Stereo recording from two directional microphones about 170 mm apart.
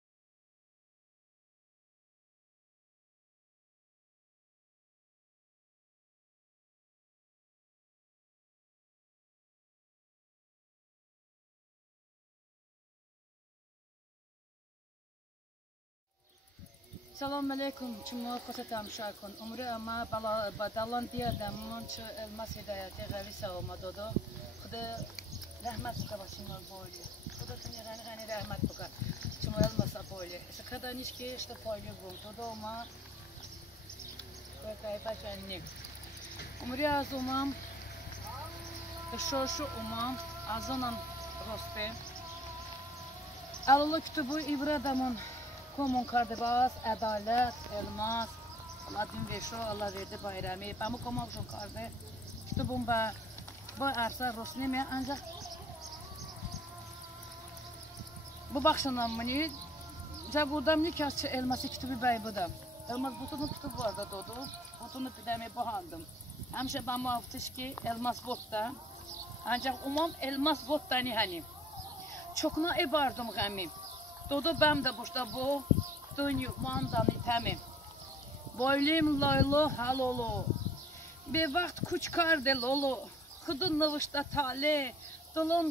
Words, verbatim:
السلام عليكم. شما خصتم شاكون عمره ما بلا بدلان دیا دمانش المسجد تغلی سو مدادا خدا رحمت بکنه شما بالی خدا تنی غنی غنی رحمت بکنه شما المسا بالی سکدا نیش که اشت پایلی بود تو ما بکای پاشنی عمره از امام شوشو امام ازانم راسته الله کتبو ibradamon Komun kardibas, adalet, elmas, Allah din veşo, Allah verdi bayrami. Ben bu komamışım kardı. İşte bu ba, bu arsa Rusni mi ancak bu bakşından mı? Ceburdam nikahçı elması kitabı bey budam. Elmas butunun kitabı vardı doğdu. Butunu pidemi bahandım. Hemşe ben muaftiş ki elmas botta. Ancak umam elmas botta ni hani. Çokuna ebardım gamim. Dodo bəm də boşda bu dönüyor mandanı təmim. Boylum laylo halolo. Be vaxt kuç karde lolo. Xudun navışda tale. Dolun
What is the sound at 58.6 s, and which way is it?
Speech, 15° left (ahead or behind).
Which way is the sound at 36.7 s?
15° left (ahead or behind).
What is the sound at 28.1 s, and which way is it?
Speech, 15° left (ahead or behind).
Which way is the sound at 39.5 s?
15° left (ahead or behind).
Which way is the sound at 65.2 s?
10° left (ahead or behind).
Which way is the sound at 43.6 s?
20° left (ahead or behind).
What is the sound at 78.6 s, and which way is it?
Speech, 15° left (ahead or behind).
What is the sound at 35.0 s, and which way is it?
Speech, 10° left (ahead or behind).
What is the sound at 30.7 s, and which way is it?
Speech, 15° left (ahead or behind).